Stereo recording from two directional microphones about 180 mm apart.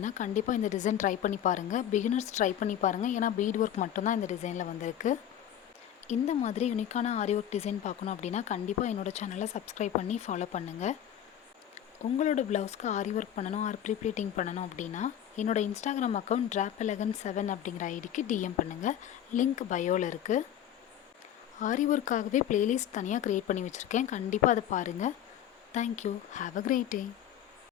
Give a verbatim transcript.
நான் கண்டிப்பாக இந்த டிசைன் ட்ரை பண்ணி பாருங்கள். பிகினர்ஸ் ட்ரை பண்ணி பாருங்கள். ஏன்னா பீட் ஒர்க் மட்டும்தான் இந்த டிசைனில் வந்திருக்கு. இந்த மாதிரி யூனிக்கான ஆரி ஒர்க் டிசைன் பார்க்கணும் அப்படின்னா கண்டிப்பாக என்னோடய சேனலை சப்ஸ்கிரைப் பண்ணி ஃபாலோ பண்ணுங்கள். உங்களோட ப்ளவுஸ்க்கு ஆரி ஒர்க் பண்ணணும் ஆர் ப்ரீப்ளீட்டிங் பண்ணணும் அப்படின்னா என்னோடய Instagram account drop elegant seven அப்படிங்கிற ஐடிக்கு டிஎம் பண்ணுங்கள். லிங்க் பயோவில் இருக்குது. ஆரி ஒர்க்காகவே பிளேலிஸ்ட் தனியாக க்ரியேட் பண்ணி வச்சுருக்கேன். கண்டிப்பாக அதை பாருங்கள். Thank you. Have a great day.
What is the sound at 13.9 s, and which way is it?
Speech, 40° left (ahead or behind).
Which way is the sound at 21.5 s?
45° left (ahead or behind).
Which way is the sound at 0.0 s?
45° left (ahead or behind).